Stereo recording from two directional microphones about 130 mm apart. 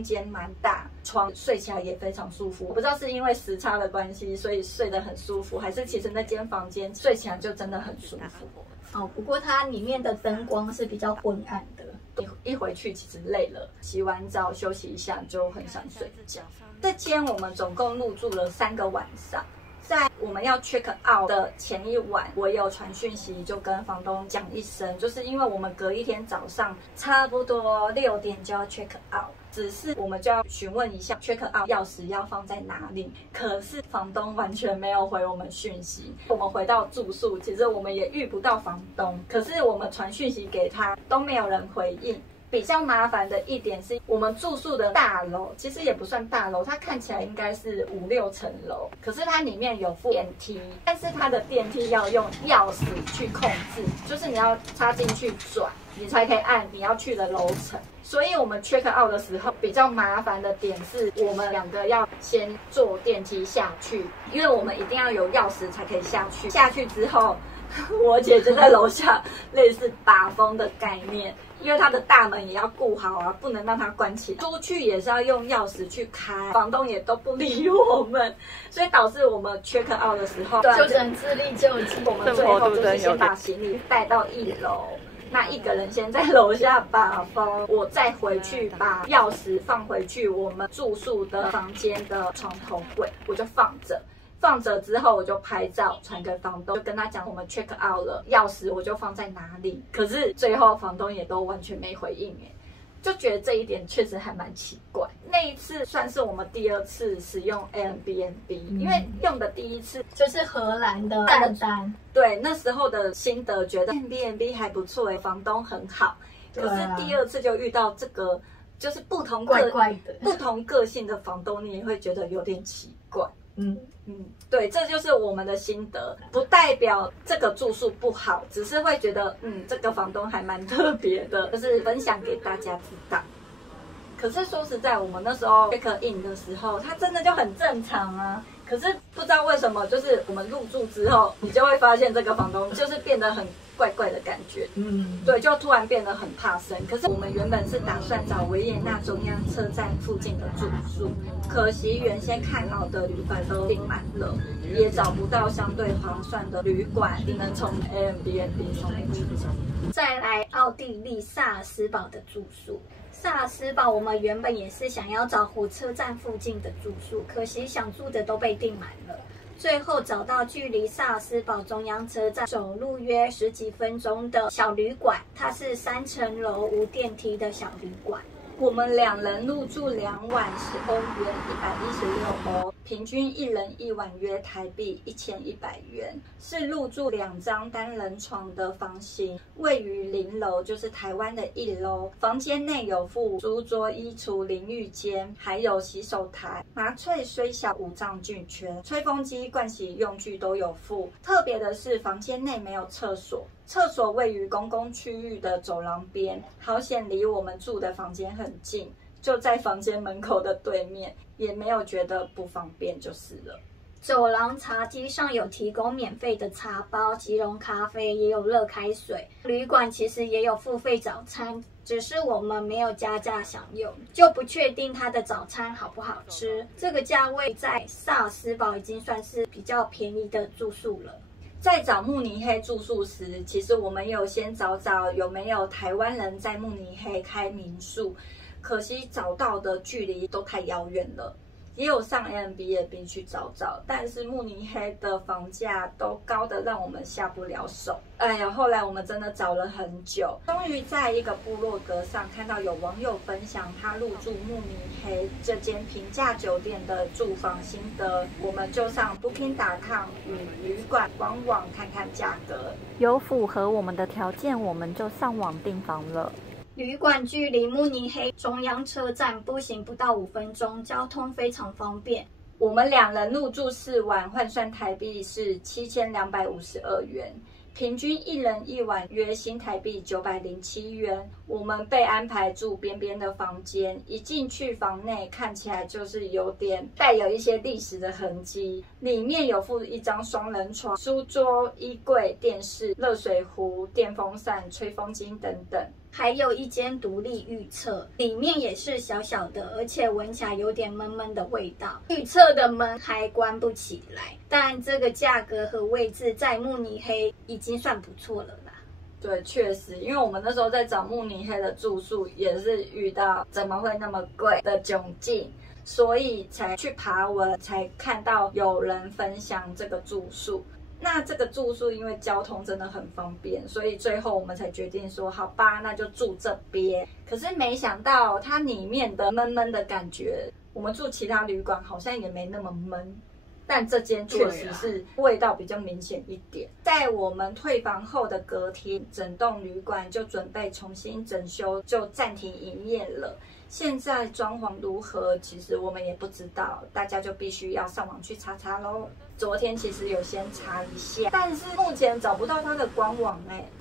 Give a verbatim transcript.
间蛮大，床睡起来也非常舒服。我不知道是因为时差的关系，所以睡得很舒服，还是其实那间房间睡起来就真的很舒服。哦，不过它里面的灯光是比较昏暗的。一回去其实累了，洗完澡休息一下就很想睡觉。这间我们总共入住了三个晚上。在我们要 check out 的前一晚，我也有传讯息，就跟房东讲一声，就是因为我们隔一天早上差不多六点就要 check out， 只是我们就要询问一下 check out 钥匙要放在哪里。可是房东完全没有回我们讯息。我们回到住宿，其实我们也遇不到房东，可是我们传讯息给他都没有人回应。比较麻烦的一点是我们住宿的大楼其实也不算大楼，它看起来应该是五六层楼，可是它里面有电梯，但是它的电梯要用钥匙去控制，就是你要插进去转，你才可以按你要去的楼层。所以我们 check out 的时候比较麻烦的点是我们两个要先坐电梯下去，因为我们一定要有钥匙才可以下去。下去之后我姐就在楼下类似把风的概念，因为它的大门也要顾好啊，不能让它关起来。出去也是要用钥匙去开，房东也都不理我们，所以导致我们 check out 的时候就只能自力救济。我们最后就是先把行李带到一楼，那一个人先在楼下把风，我再回去把钥匙放回去我们住宿的房间的床头柜，我就放着。放着之后，我就拍照传给房东，就跟他讲我们 check out 了，钥匙我就放在哪里。可是最后房东也都完全没回应，哎，就觉得这一点确实还蛮奇怪。那一次算是我们第二次使用 Airbnb， 因为用的第一次就是荷兰的蛋蛋，对，那时候的心得觉得 Airbnb 还不错，哎，房东很好。可是第二次就遇到这个，就是不同个怪怪的不同个性的房东，你也会觉得有点奇怪。嗯嗯，对，这就是我们的心得，不代表这个住宿不好，只是会觉得，嗯，这个房东还蛮特别的，就是分享给大家知道。可是说实在，我们那时候 check in 的时候，它真的就很正常啊。可是不知道为什么，就是我们入住之后，你就会发现这个房东就是变得很怪怪的感觉，嗯，对，就突然变得很怕生。可是我们原本是打算找维也纳中央车站附近的住宿，可惜原先看好的旅馆都订满了，也找不到相对划算的旅馆，只能从 Airbnb 上面去找。再来奥地利萨尔斯堡的住宿。萨尔斯堡我们原本也是想要找火车站附近的住宿，可惜想住的都被订满了。最后找到距离萨尔斯堡中央车站走路约十几分钟的小旅馆，它是三层楼无电梯的小旅馆。我们两人入住两晚是欧元一百一十六欧，平均一人一晚约台币一千一百元。 是入住两张单人床的房型，位于零楼，就是台湾的一楼。房间内有附书桌、衣橱、淋浴间，还有洗手台。麻雀虽小，五脏俱全，吹风机、盥洗用具都有附。特别的是，房间内没有厕所。 厕所位于公共区域的走廊边，好险离我们住的房间很近，就在房间门口的对面，也没有觉得不方便就是了。走廊茶几上有提供免费的茶包、即溶咖啡，也有热开水。旅馆其实也有付费早餐，只是我们没有加价享用，就不确定它的早餐好不好吃。这个价位在萨尔斯堡已经算是比较便宜的住宿了。 在找慕尼黑住宿时，其实我们有先找找有没有台湾人在慕尼黑开民宿，可惜找到的距离都太遥远了。也有上 Airbnb 去找找，但是慕尼黑的房价都高的让我们下不了手。哎呀，后来我们真的找了很久，终于在一个部落格上看到有网友分享他入住慕尼黑这间平价酒店的住房心得，我们就上 Booking 点 com 与旅馆官网看看价格，有符合我们的条件，我们就上网订房了。 旅馆距离慕尼黑中央车站步行不到五分钟，交通非常方便。我们两人入住四晚，换算台币是七千两百五十二元，平均一人一晚约新台币九百零七元。我们被安排住边边的房间，一进去房内看起来就是有点带有一些历史的痕迹。里面有附一张双人床、书桌、衣柜、电视、热水壶、电风扇、吹风机等等。 还有一间独立浴厕，里面也是小小的，而且闻起来有点闷闷的味道。浴厕的门还关不起来，但这个价格和位置在慕尼黑已经算不错了啦。对，确实，因为我们那时候在找慕尼黑的住宿，也是遇到怎么会那么贵的窘境。 所以才去爬文，才看到有人分享这个住宿。那这个住宿因为交通真的很方便，所以最后我们才决定说，好吧，那就住这边。可是没想到它里面的闷闷的感觉，我们住其他旅馆好像也没那么闷。 但这间确实是味道比较明显一点。在我们退房后的隔天，整栋旅馆就准备重新整修，就暂停营业了。现在装潢如何，其实我们也不知道，大家就必须要上网去查查咯。昨天其实有先查一下，但是目前找不到它的官网哎。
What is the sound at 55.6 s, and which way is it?
A woman's voice, 20° right (ahead or behind).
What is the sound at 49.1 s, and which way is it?
A woman's voice, 25° right (ahead or behind).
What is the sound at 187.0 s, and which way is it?
A woman's voice, 25° right (ahead or behind).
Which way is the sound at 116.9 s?
20° right (ahead or behind).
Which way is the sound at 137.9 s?
Centre (ahead or behind).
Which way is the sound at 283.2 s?
25° right (ahead or behind).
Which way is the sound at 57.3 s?
Centre (ahead or behind).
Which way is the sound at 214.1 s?
25° left (ahead or behind).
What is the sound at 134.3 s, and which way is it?
A woman's voice, 20° right (ahead or behind).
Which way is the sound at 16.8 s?
25° right (ahead or behind).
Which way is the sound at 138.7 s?
20° right (ahead or behind).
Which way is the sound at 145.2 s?
25° right (ahead or behind).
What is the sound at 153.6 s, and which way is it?
A woman's voice, 25° right (ahead or behind).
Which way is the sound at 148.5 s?
25° right (ahead or behind).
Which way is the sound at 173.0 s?
25° left (ahead or behind).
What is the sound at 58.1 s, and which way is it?
A woman's voice, 25° right (ahead or behind).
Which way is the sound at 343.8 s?
25° right (ahead or behind).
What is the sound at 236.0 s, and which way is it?
A woman's voice, 25° right (ahead or behind).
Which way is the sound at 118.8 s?
20° right (ahead or behind).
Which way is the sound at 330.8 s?
20° right (ahead or behind).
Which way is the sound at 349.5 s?
25° right (ahead or behind).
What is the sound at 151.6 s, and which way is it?
A woman's voice, 20° right (ahead or behind).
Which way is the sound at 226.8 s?
20° left (ahead or behind).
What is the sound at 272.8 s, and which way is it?
A woman's voice, 25° right (ahead or behind).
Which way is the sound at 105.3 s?
25° right (ahead or behind).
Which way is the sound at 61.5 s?
20° right (ahead or behind).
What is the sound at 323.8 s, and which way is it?
A woman's voice, 20° right (ahead or behind).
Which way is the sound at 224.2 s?
25° left (ahead or behind).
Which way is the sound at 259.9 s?
25° right (ahead or behind).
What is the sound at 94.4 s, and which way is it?
A woman's voice, 20° right (ahead or behind).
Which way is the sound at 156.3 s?
25° right (ahead or behind).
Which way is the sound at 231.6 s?
25° right (ahead or behind).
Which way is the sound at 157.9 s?
25° right (ahead or behind).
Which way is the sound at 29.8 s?
20° right (ahead or behind).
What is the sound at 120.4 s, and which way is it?
A woman's voice, 25° right (ahead or behind).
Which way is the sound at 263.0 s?
Centre (ahead or behind).